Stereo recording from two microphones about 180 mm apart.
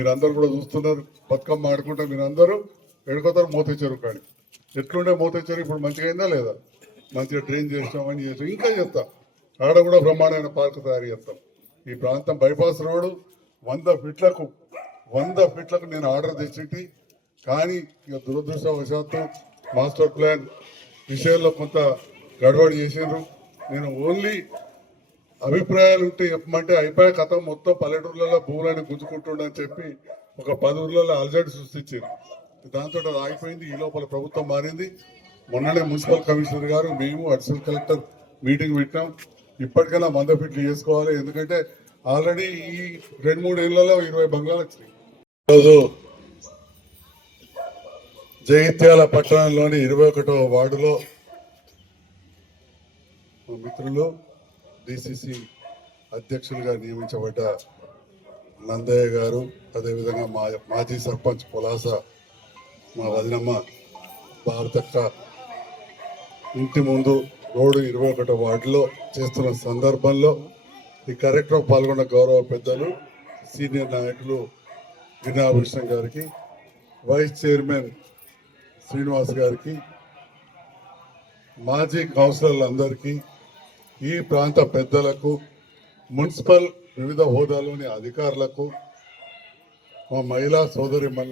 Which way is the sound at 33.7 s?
70° right (ahead or behind).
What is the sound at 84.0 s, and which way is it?
Speech, 65° right (ahead or behind).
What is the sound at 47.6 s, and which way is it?
Bow-wow, 60° right (ahead or behind).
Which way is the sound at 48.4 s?
70° right (ahead or behind).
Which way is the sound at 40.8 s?
70° right (ahead or behind).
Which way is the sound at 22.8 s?
65° right (ahead or behind).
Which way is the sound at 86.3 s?
65° right (ahead or behind).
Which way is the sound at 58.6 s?
70° right (ahead or behind).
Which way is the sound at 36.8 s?
60° right (ahead or behind).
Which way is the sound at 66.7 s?
70° right (ahead or behind).